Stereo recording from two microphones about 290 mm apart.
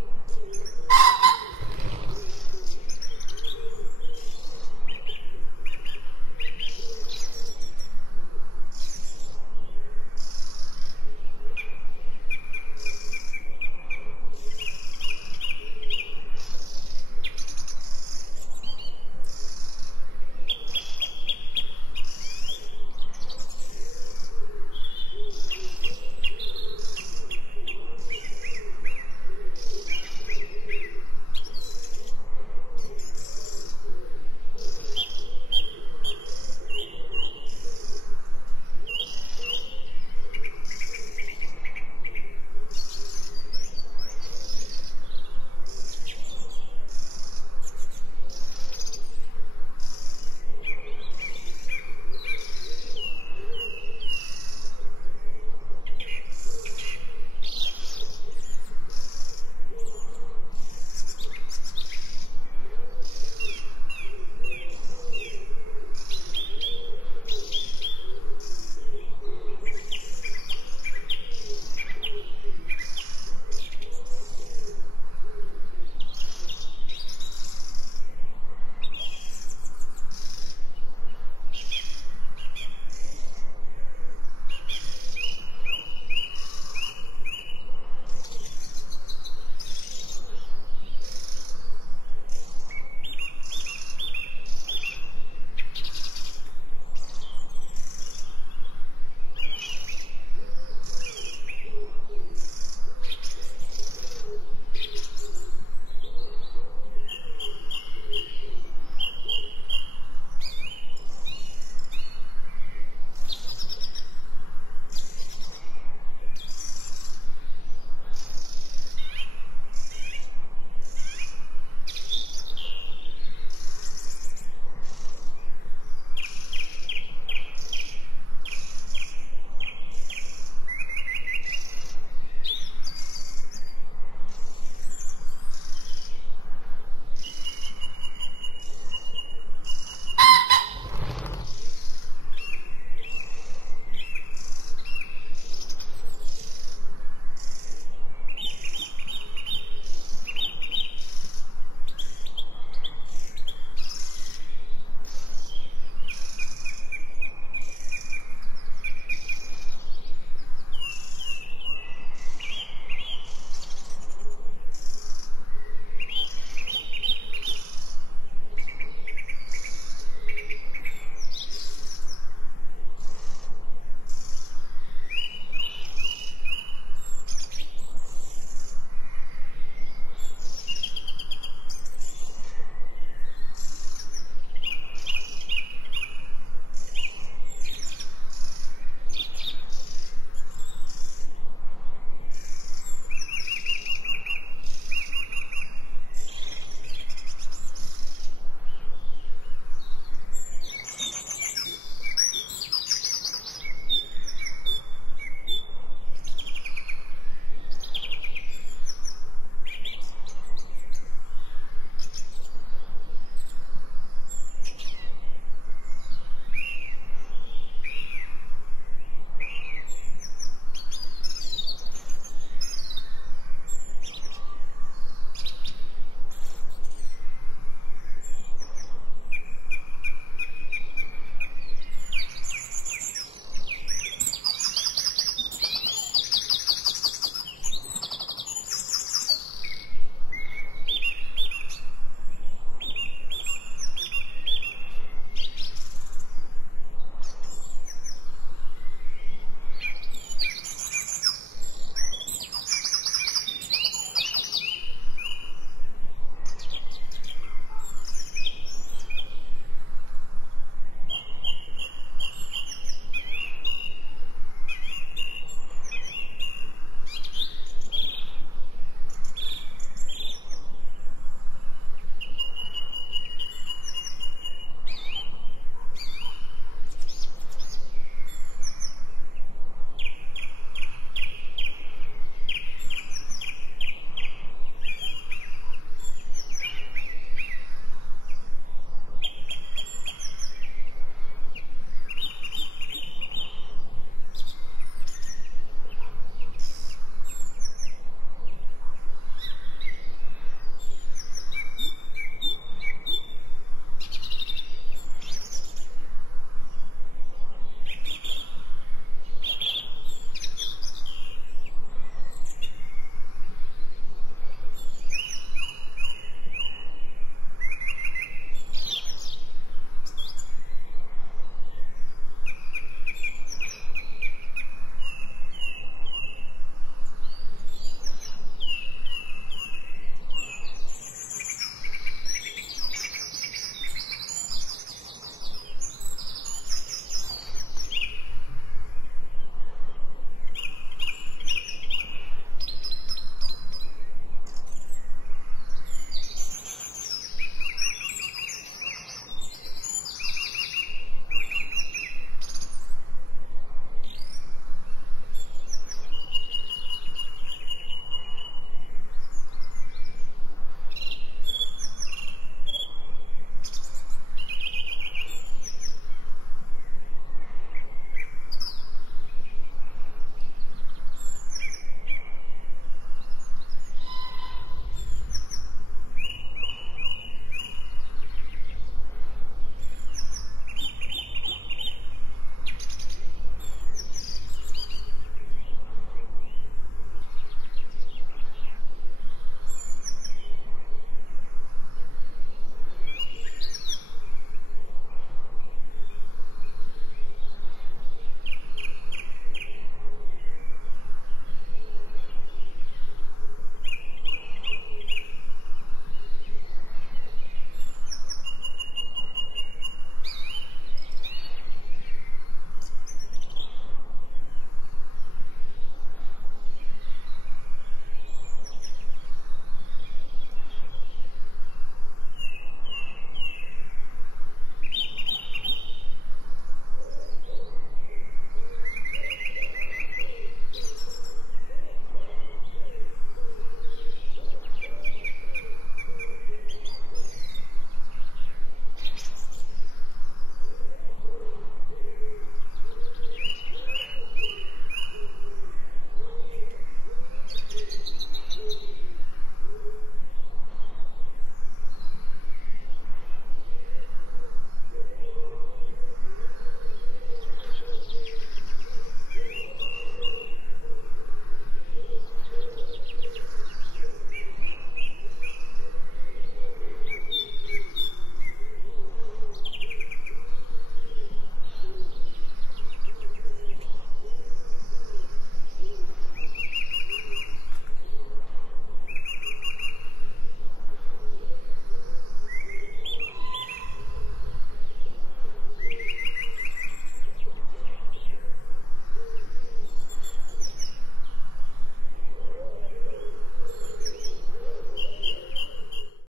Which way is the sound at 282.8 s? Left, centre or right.
Left.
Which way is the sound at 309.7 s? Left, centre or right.
Centre.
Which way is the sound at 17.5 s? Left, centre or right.
Right.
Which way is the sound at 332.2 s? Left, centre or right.
Left.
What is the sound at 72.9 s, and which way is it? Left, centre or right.
Bird vocalization, right.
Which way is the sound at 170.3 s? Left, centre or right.
Right.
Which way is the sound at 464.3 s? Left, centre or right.
Right.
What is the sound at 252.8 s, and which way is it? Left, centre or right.
Bird, right.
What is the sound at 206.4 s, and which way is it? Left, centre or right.
Chirp, right.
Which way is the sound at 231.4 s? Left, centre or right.
Centre.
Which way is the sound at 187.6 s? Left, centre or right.
Right.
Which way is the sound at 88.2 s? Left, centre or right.
Centre.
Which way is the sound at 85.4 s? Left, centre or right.
Centre.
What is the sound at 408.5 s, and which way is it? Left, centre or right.
Bird, right.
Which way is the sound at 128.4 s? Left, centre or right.
Right.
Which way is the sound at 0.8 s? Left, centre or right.
Right.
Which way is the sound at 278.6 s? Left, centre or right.
Right.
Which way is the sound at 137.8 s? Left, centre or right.
Right.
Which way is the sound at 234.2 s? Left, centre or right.
Right.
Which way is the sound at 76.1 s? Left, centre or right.
Centre.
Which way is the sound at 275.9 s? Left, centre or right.
Left.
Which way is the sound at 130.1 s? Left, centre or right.
Right.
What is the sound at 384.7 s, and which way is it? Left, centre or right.
Bird, left.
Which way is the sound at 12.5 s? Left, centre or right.
Left.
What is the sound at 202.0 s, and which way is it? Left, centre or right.
Chirp, left.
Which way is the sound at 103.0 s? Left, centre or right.
Right.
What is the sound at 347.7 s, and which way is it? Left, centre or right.
Bird vocalization, left.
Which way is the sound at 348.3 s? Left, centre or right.
Left.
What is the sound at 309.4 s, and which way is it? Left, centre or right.
Bird, centre.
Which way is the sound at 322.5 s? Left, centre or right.
Left.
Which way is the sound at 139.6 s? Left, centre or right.
Right.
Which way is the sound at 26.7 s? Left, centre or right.
Right.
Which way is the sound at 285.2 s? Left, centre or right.
Left.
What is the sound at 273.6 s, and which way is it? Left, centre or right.
Bird, left.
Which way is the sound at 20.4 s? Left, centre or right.
Centre.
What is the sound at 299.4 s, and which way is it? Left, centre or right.
Bird vocalization, right.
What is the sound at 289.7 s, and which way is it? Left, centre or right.
Bird, right.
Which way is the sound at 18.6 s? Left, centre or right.
Centre.